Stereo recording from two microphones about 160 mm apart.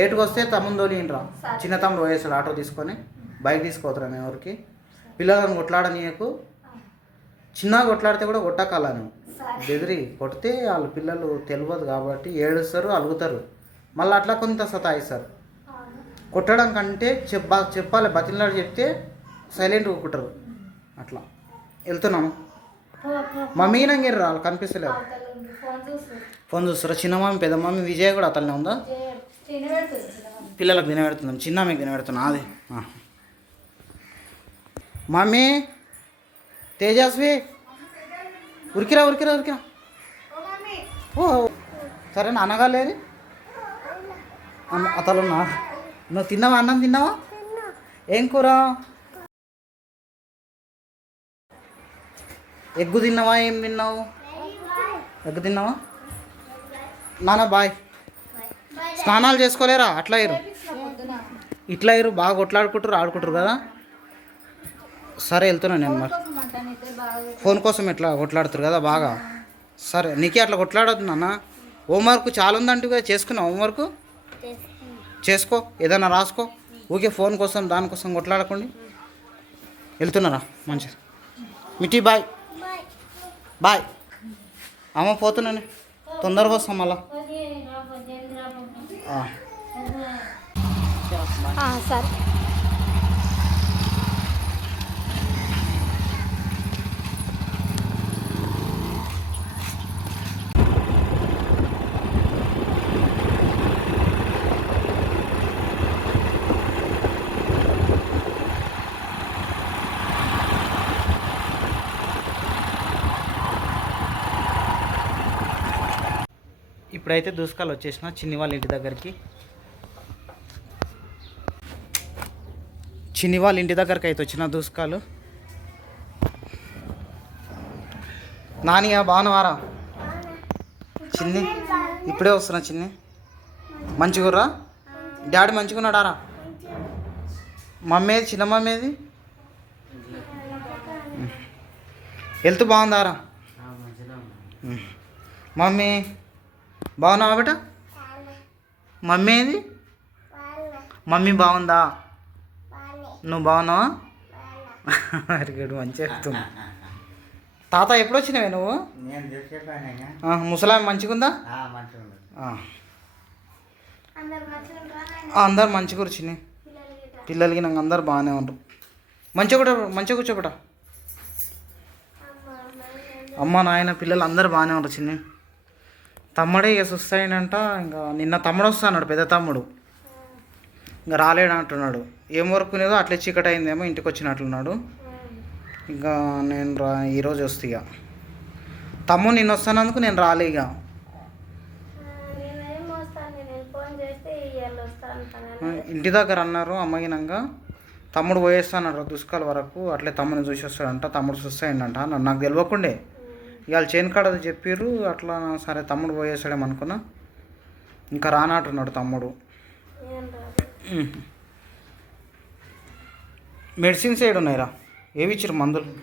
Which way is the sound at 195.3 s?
5° left (ahead or behind).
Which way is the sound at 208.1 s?
10° left (ahead or behind).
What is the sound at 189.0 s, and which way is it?
Speech, centre (ahead or behind).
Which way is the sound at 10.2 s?
20° left (ahead or behind).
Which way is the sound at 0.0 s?
20° left (ahead or behind).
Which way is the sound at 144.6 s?
Centre (ahead or behind).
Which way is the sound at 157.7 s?
10° left (ahead or behind).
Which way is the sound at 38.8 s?
20° left (ahead or behind).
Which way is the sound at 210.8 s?
10° left (ahead or behind).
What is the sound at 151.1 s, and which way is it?
Speech, 5° left (ahead or behind).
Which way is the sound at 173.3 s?
10° left (ahead or behind).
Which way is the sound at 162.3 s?
10° left (ahead or behind).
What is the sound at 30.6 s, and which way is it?
Speech, 5° right (ahead or behind).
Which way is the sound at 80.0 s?
Centre (ahead or behind).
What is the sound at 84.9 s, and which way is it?
Speech, centre (ahead or behind).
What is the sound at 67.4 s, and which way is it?
Speech, centre (ahead or behind).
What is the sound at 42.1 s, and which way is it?
A man's voice, 15° left (ahead or behind).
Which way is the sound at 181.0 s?
10° left (ahead or behind).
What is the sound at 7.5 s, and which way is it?
A woman's voice, 20° left (ahead or behind).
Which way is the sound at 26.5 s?
Centre (ahead or behind).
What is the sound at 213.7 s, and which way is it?
Speech, 10° left (ahead or behind).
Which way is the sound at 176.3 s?
5° left (ahead or behind).